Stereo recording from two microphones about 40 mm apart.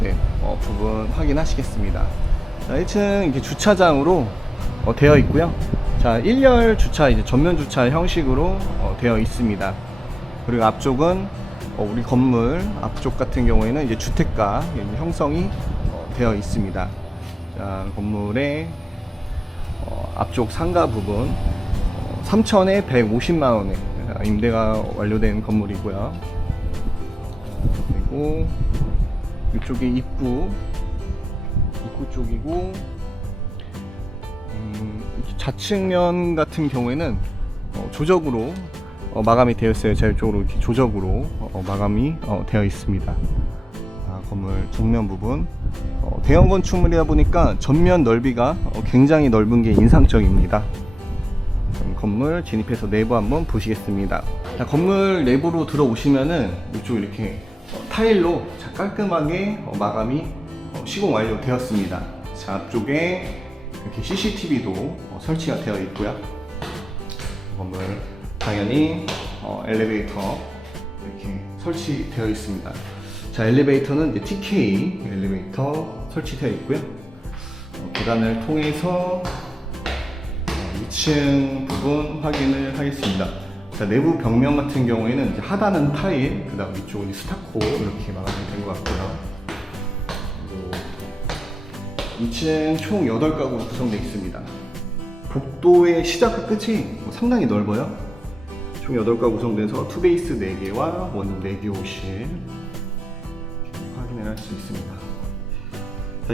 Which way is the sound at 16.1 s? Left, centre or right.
Centre.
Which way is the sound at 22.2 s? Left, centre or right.
Centre.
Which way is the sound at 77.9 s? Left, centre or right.
Centre.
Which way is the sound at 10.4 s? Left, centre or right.
Centre.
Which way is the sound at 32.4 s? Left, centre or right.
Centre.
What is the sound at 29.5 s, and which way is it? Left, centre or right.
Speech, centre.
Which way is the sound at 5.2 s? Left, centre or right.
Centre.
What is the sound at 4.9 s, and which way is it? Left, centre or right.
Speech, right.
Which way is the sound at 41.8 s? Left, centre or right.
Right.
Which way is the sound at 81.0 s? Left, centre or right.
Centre.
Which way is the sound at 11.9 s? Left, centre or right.
Centre.